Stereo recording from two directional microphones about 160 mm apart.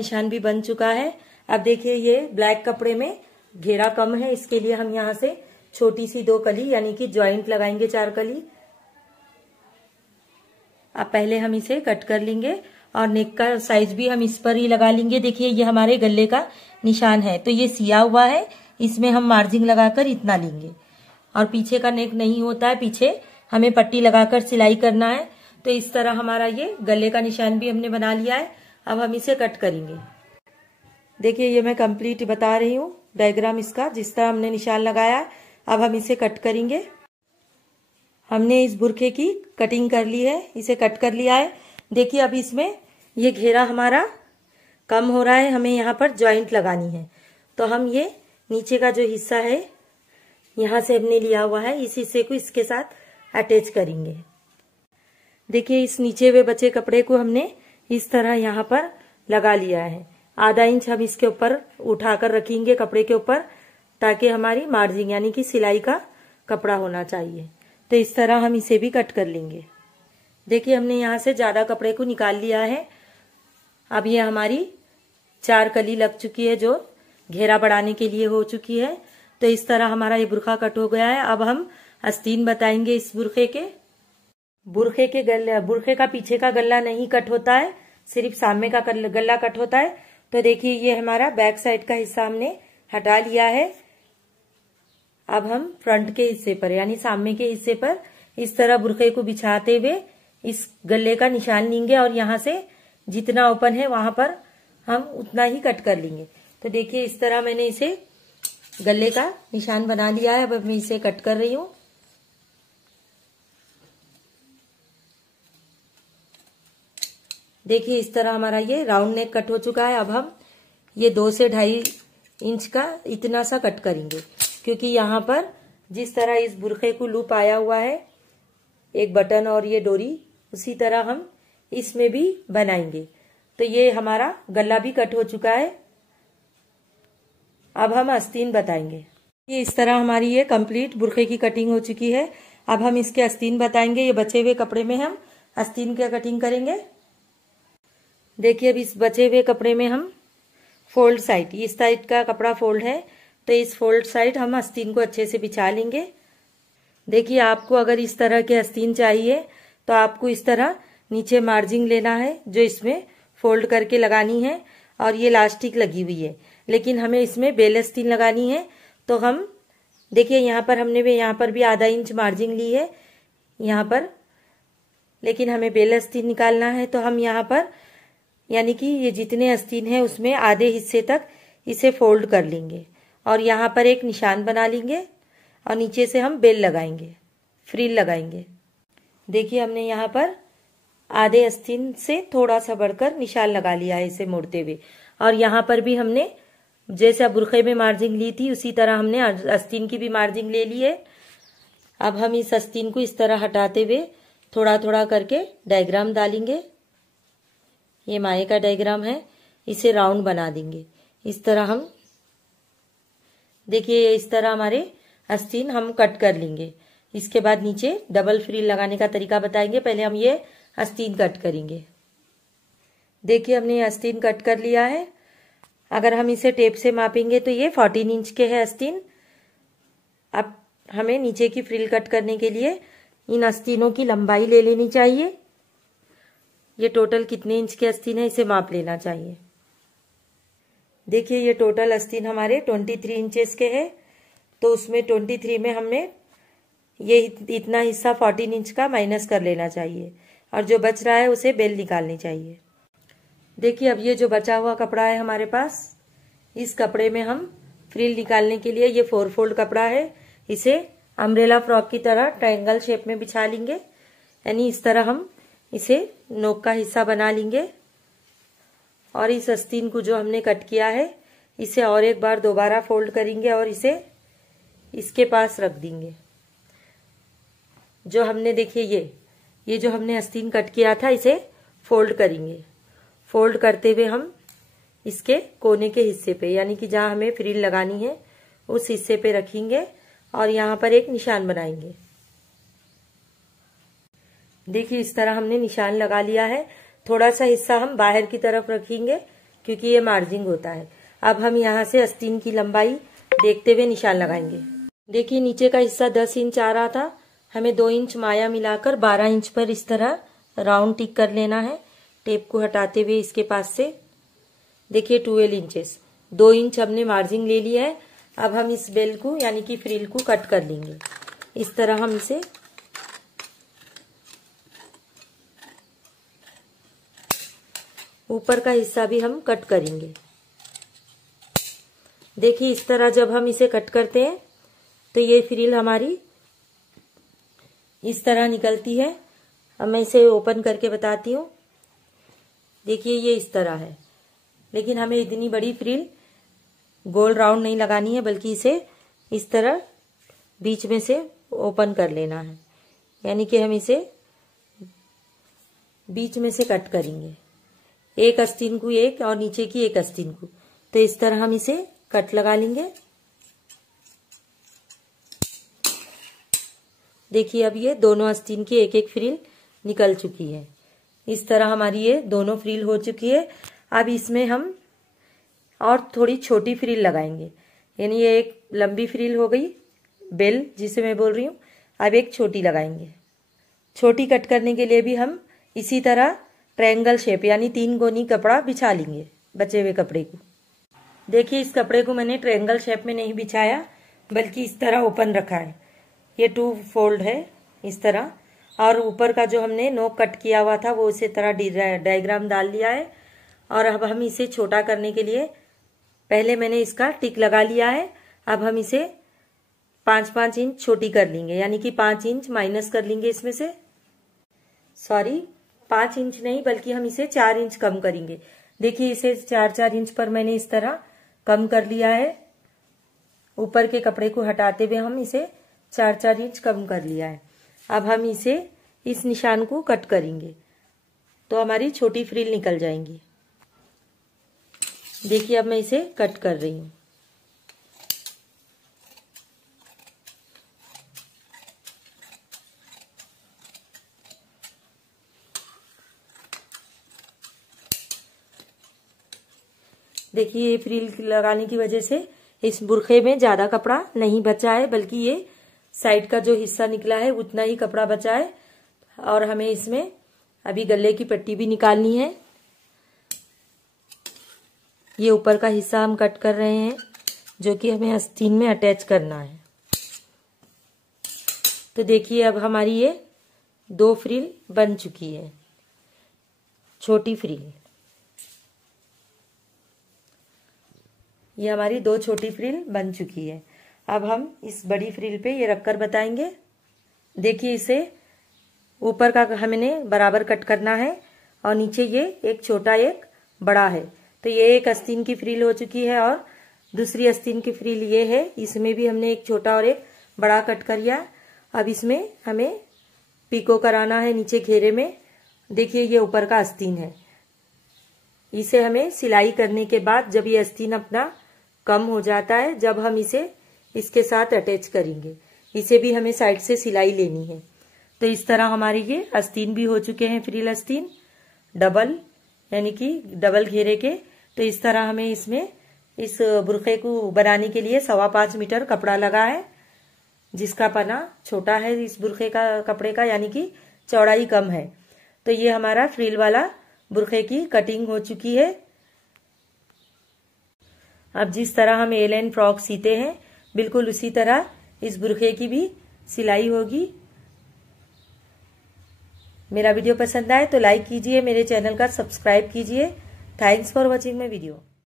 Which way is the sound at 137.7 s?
10° left (ahead or behind).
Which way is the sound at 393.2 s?
Centre (ahead or behind).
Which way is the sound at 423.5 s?
20° left (ahead or behind).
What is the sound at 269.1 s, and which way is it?
A woman's voice, 5° left (ahead or behind).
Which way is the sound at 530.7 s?
10° left (ahead or behind).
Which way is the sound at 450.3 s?
10° left (ahead or behind).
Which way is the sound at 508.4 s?
15° left (ahead or behind).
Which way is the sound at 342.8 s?
5° left (ahead or behind).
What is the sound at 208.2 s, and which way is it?
A woman's voice, centre (ahead or behind).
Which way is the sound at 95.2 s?
15° left (ahead or behind).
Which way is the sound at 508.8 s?
15° left (ahead or behind).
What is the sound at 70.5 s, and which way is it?
Speech, 5° right (ahead or behind).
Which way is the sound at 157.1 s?
Centre (ahead or behind).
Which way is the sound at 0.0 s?
Centre (ahead or behind).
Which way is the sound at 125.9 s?
Centre (ahead or behind).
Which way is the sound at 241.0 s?
15° left (ahead or behind).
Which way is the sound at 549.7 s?
15° left (ahead or behind).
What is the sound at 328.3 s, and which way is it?
Speech, 10° left (ahead or behind).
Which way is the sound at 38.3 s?
5° left (ahead or behind).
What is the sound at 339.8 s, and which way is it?
Speech, 15° right (ahead or behind).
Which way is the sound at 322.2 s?
10° left (ahead or behind).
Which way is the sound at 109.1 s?
20° left (ahead or behind).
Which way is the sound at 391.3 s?
5° left (ahead or behind).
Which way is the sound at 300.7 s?
15° left (ahead or behind).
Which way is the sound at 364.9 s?
20° left (ahead or behind).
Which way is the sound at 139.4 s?
Centre (ahead or behind).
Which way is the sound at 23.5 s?
5° left (ahead or behind).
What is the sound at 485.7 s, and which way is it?
A woman's voice, 5° left (ahead or behind).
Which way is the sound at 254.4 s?
5° left (ahead or behind).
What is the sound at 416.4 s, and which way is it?
Speech, 5° left (ahead or behind).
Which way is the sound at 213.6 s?
Centre (ahead or behind).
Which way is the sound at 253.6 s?
5° left (ahead or behind).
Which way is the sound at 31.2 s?
5° left (ahead or behind).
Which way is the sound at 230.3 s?
Centre (ahead or behind).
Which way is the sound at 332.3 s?
20° left (ahead or behind).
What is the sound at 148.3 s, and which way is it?
Speech, 5° right (ahead or behind).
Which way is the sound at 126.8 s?
15° left (ahead or behind).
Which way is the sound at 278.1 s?
Centre (ahead or behind).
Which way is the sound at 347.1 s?
10° left (ahead or behind).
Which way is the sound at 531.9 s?
10° left (ahead or behind).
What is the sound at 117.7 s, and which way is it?
A woman's voice, 15° left (ahead or behind).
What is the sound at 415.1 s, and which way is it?
A woman's voice, 10° left (ahead or behind).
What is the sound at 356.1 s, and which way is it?
A woman's voice, 20° left (ahead or behind).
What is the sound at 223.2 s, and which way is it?
A woman's voice, centre (ahead or behind).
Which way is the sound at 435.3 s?
5° left (ahead or behind).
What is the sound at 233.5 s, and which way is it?
A woman's voice, 20° left (ahead or behind).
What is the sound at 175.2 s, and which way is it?
Speech, centre (ahead or behind).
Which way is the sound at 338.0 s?
10° left (ahead or behind).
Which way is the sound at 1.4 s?
10° left (ahead or behind).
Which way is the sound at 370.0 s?
10° left (ahead or behind).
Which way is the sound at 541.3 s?
10° left (ahead or behind).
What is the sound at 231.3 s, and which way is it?
A woman's voice, centre (ahead or behind).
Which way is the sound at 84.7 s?
10° left (ahead or behind).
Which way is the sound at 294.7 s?
10° left (ahead or behind).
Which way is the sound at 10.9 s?
Centre (ahead or behind).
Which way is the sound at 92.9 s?
15° left (ahead or behind).